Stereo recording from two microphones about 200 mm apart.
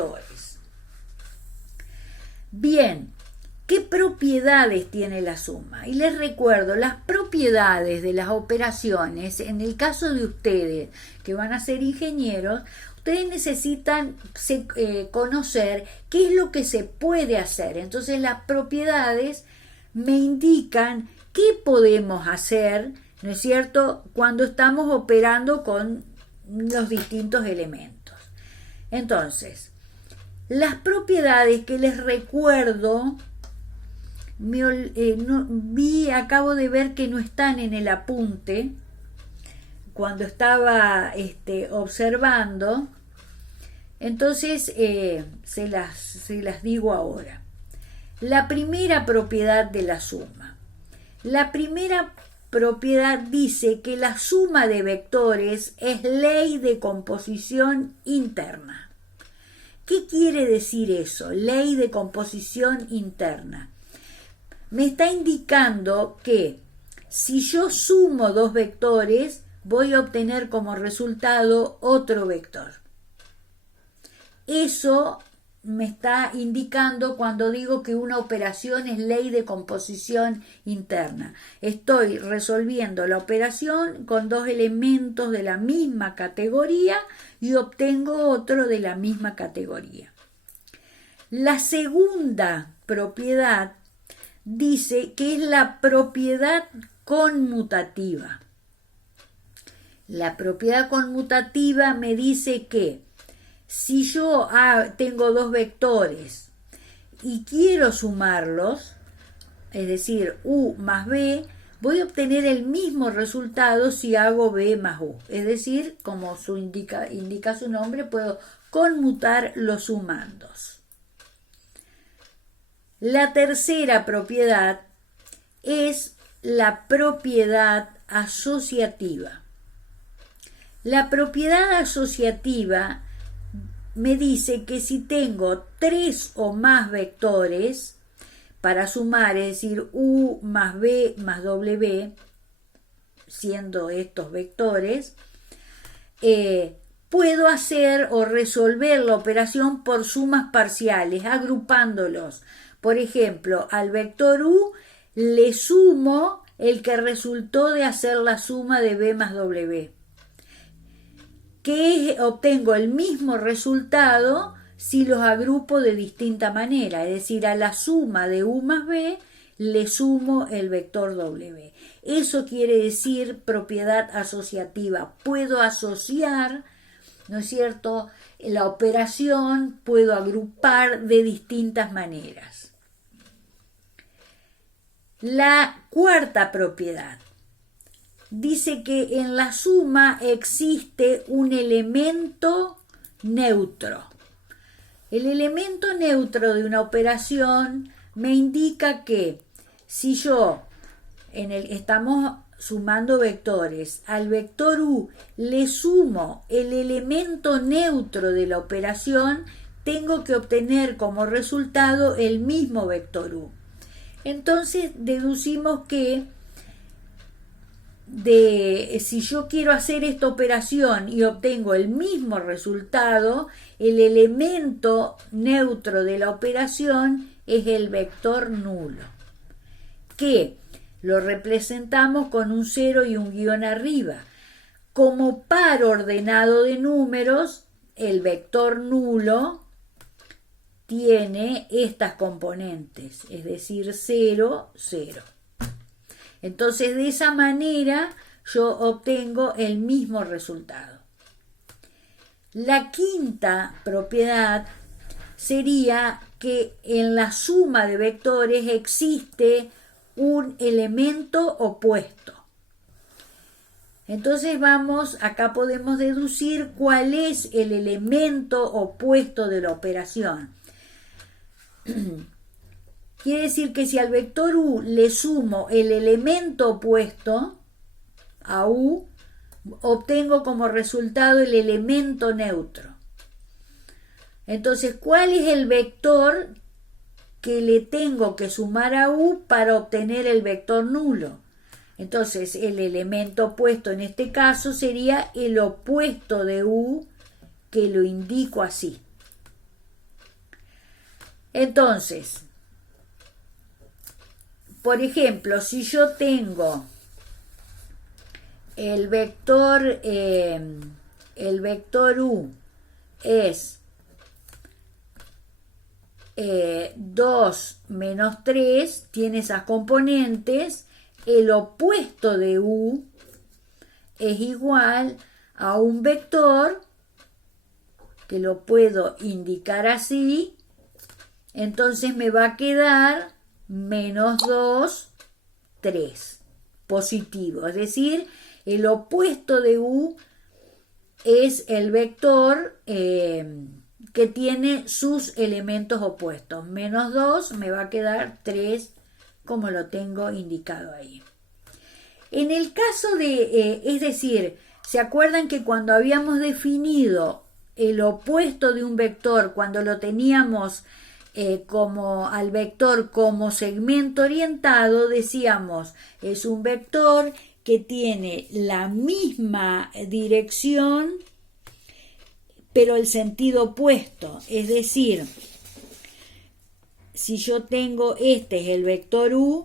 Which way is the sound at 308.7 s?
35° right (ahead or behind).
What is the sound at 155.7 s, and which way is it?
A woman's voice, 30° right (ahead or behind).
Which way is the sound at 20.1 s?
25° right (ahead or behind).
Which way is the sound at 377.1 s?
30° right (ahead or behind).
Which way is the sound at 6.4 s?
30° right (ahead or behind).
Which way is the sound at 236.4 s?
10° right (ahead or behind).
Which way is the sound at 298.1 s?
40° right (ahead or behind).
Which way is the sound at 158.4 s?
25° right (ahead or behind).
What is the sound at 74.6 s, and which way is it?
Speech, 30° right (ahead or behind).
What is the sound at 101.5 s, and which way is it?
Speech, 10° right (ahead or behind).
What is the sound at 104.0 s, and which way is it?
Speech, 25° right (ahead or behind).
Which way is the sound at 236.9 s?
30° right (ahead or behind).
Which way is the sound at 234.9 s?
30° right (ahead or behind).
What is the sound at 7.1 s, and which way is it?
A woman's voice, centre (ahead or behind).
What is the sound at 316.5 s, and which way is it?
Speech, 30° right (ahead or behind).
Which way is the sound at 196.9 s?
30° right (ahead or behind).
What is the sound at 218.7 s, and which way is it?
Speech, 30° right (ahead or behind).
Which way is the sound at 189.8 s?
30° right (ahead or behind).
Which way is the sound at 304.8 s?
25° right (ahead or behind).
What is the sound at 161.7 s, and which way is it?
A woman's voice, 30° right (ahead or behind).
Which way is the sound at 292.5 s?
30° right (ahead or behind).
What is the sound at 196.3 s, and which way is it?
Speech, 10° right (ahead or behind).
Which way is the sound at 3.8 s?
10° right (ahead or behind).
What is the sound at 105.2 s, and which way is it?
Speech, 10° right (ahead or behind).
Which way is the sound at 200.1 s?
25° right (ahead or behind).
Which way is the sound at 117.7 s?
25° right (ahead or behind).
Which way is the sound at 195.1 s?
30° right (ahead or behind).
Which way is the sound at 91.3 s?
10° right (ahead or behind).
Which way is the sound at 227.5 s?
30° right (ahead or behind).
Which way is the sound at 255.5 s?
30° right (ahead or behind).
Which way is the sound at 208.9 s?
10° right (ahead or behind).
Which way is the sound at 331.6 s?
30° right (ahead or behind).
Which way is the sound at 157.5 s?
10° right (ahead or behind).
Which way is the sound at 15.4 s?
5° right (ahead or behind).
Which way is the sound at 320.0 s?
30° right (ahead or behind).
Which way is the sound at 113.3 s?
25° right (ahead or behind).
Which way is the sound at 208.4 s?
25° right (ahead or behind).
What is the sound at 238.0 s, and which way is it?
Speech, 30° right (ahead or behind).